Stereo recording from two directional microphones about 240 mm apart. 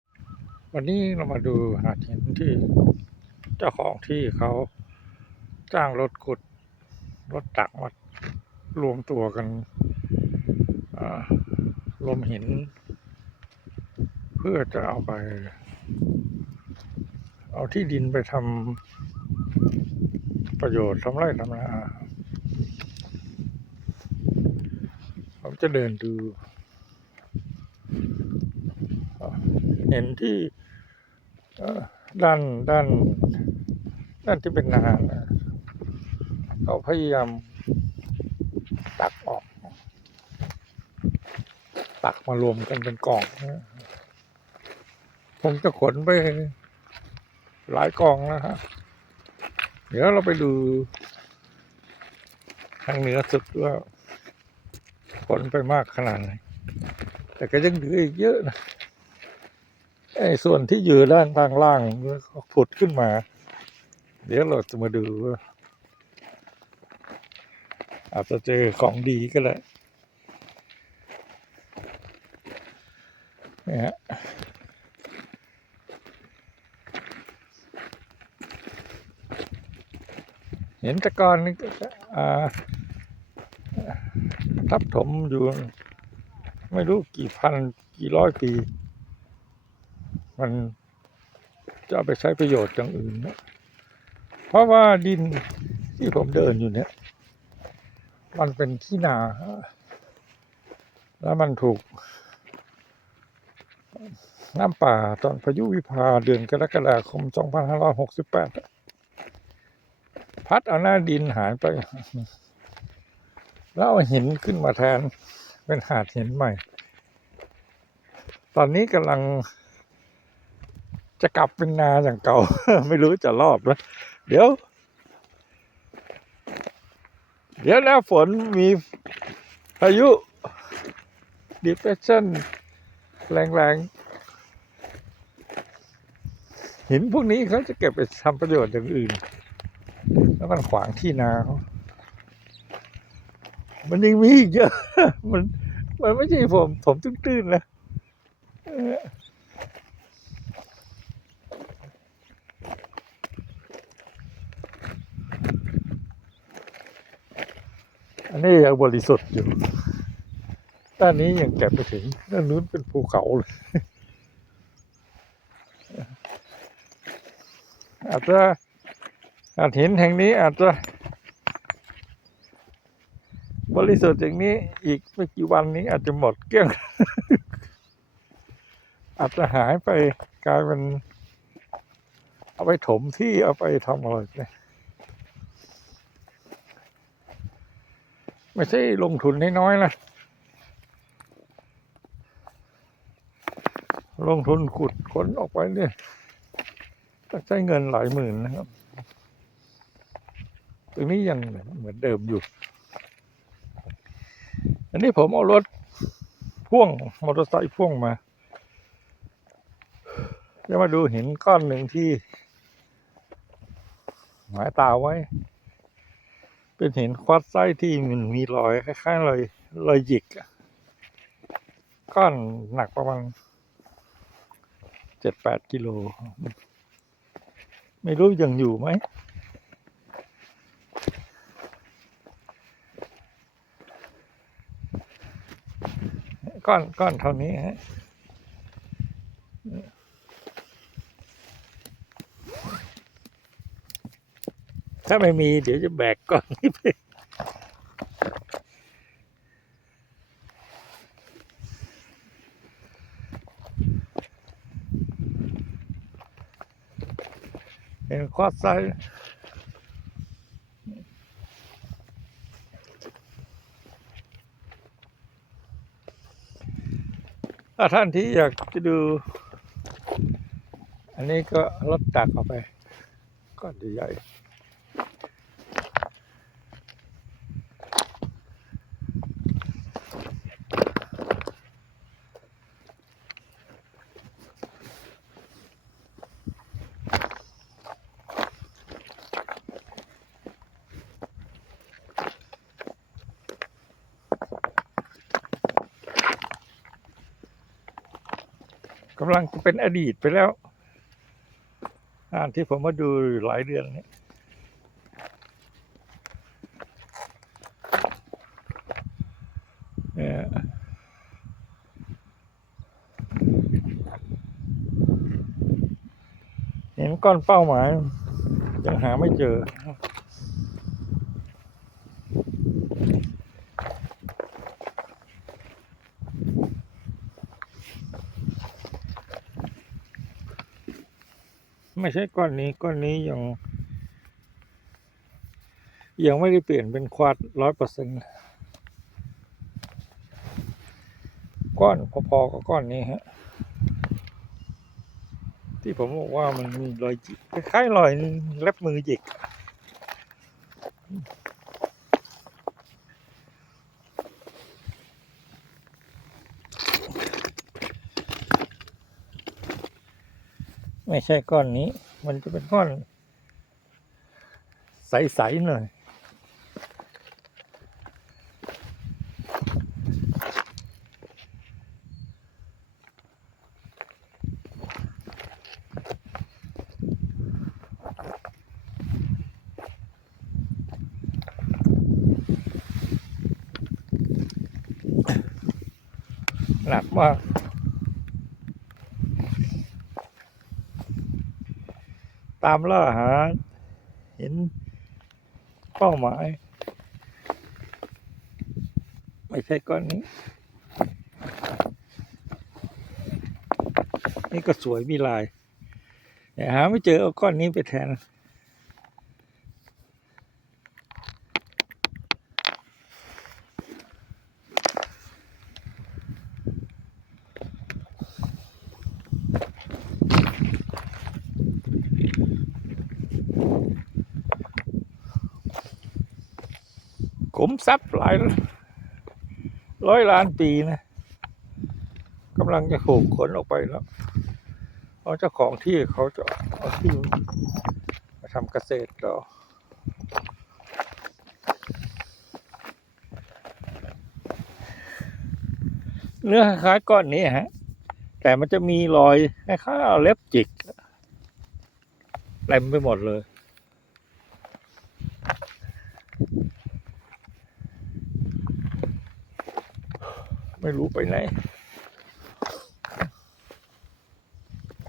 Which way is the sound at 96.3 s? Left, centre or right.
Centre.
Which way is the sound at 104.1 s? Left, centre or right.
Centre.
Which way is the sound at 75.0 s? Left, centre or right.
Right.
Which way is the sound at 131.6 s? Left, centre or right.
Centre.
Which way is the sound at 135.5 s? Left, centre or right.
Right.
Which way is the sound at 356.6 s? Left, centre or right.
Right.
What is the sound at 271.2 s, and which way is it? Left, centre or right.
Speech, centre.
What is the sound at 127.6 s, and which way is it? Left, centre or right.
Speech, centre.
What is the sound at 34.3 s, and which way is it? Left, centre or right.
Speech, centre.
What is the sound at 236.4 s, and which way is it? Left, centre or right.
Speech, centre.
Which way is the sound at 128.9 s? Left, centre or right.
Right.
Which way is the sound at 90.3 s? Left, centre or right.
Centre.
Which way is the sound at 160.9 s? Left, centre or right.
Centre.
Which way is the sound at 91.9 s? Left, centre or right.
Centre.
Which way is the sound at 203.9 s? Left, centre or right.
Centre.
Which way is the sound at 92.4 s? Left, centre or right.
Right.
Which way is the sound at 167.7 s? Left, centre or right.
Centre.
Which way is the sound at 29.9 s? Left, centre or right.
Centre.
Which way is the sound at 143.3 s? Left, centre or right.
Right.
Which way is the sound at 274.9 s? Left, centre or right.
Centre.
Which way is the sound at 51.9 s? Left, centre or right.
Right.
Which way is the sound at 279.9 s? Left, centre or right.
Centre.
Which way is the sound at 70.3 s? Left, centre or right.
Right.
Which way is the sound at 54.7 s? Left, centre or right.
Right.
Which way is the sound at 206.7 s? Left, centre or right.
Centre.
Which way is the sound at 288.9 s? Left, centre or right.
Centre.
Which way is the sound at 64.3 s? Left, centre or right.
Centre.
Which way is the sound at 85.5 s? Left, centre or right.
Right.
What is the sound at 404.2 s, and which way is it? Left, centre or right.
Speech, centre.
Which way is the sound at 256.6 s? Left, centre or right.
Centre.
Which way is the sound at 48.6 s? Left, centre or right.
Right.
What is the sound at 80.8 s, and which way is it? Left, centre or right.
Speech, centre.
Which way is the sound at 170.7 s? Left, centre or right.
Right.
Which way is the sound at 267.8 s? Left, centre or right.
Centre.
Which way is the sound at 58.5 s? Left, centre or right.
Right.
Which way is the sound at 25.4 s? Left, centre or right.
Centre.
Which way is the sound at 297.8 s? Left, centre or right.
Centre.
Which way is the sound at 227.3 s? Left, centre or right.
Right.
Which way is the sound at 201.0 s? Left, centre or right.
Centre.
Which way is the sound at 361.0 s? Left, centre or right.
Centre.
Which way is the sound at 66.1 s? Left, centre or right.
Right.